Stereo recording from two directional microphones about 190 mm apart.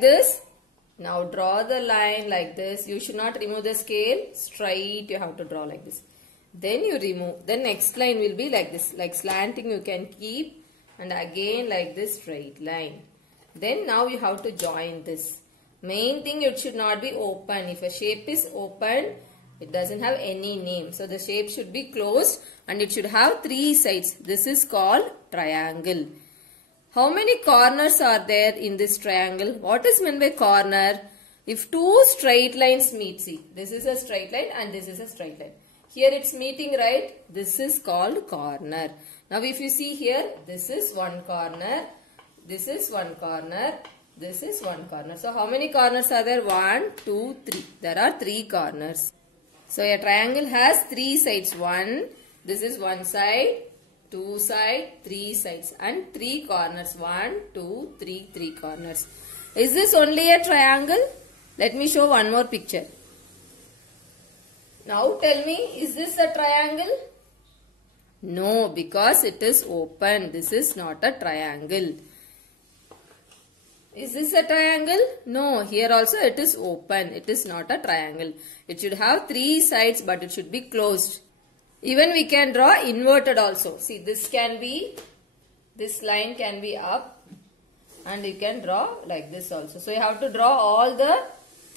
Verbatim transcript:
this. Now draw the line like this. You should not remove the scale. Straight you have to draw like this. Then you remove. The next line will be like this. Like slanting you can keep. And again like this straight line. Then now you have to join this. Main thing, it should not be open. If a shape is open, it doesn't have any name. So the shape should be closed and it should have three sides. This is called triangle. How many corners are there in this triangle? What is meant by corner? If two straight lines meet, see, this is a straight line and this is a straight line. Here it's meeting, right? This is called corner. Now if you see here, this is one corner, this is one corner, this is one corner. So how many corners are there? One, two, three. There are three corners. So a triangle has three sides. One, this is one side, two side, three sides and three corners. One, two, three, three corners. Is this only a triangle? Let me show one more picture. Now tell me, is this a triangle? No, because it is open. This is not a triangle. Is this a triangle? No, here also it is open. It is not a triangle. It should have three sides but it should be closed. Even we can draw inverted also. See, this can be, this line can be up and you can draw like this also. So you have to draw all the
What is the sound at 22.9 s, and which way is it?
A woman's voice, 55° left (ahead or behind).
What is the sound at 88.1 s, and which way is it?
Speech, 40° left (ahead or behind).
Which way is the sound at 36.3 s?
45° left (ahead or behind).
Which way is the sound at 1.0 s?
45° left (ahead or behind).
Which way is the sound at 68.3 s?
45° left (ahead or behind).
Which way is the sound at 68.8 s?
55° left (ahead or behind).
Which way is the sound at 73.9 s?
45° left (ahead or behind).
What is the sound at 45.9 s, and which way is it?
A woman's voice, 55° left (ahead or behind).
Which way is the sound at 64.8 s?
45° left (ahead or behind).